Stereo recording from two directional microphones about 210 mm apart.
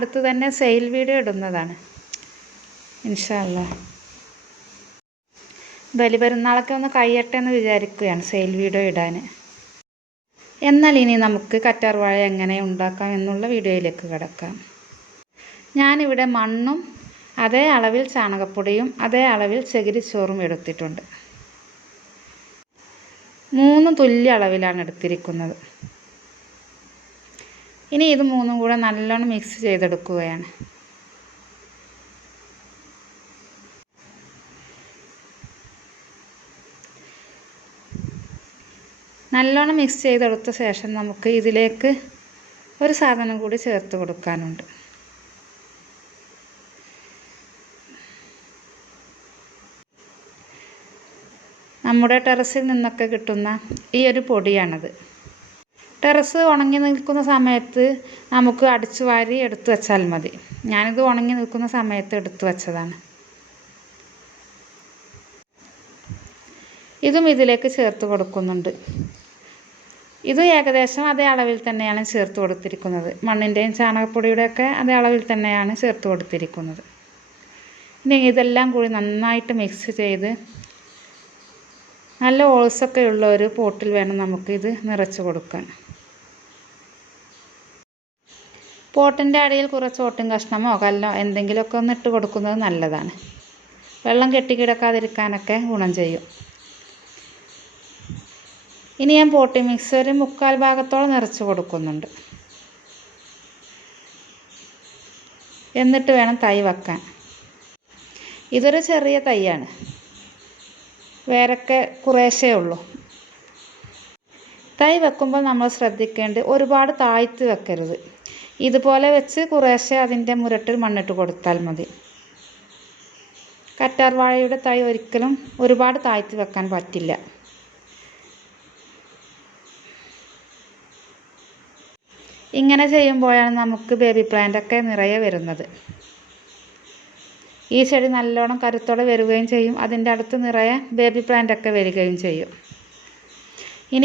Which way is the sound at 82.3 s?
25° right (ahead or behind).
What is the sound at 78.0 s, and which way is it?
A woman's voice, 25° right (ahead or behind).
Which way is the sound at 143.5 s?
25° right (ahead or behind).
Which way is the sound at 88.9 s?
25° right (ahead or behind).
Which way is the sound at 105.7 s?
25° right (ahead or behind).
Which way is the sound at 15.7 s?
30° right (ahead or behind).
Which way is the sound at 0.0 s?
30° right (ahead or behind).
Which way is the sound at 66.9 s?
25° right (ahead or behind).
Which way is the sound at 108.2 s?
25° right (ahead or behind).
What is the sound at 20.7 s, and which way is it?
A woman's voice, 30° right (ahead or behind).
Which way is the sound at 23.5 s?
20° right (ahead or behind).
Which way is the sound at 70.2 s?
25° right (ahead or behind).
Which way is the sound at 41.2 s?
30° right (ahead or behind).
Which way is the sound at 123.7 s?
25° right (ahead or behind).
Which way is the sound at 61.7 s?
30° right (ahead or behind).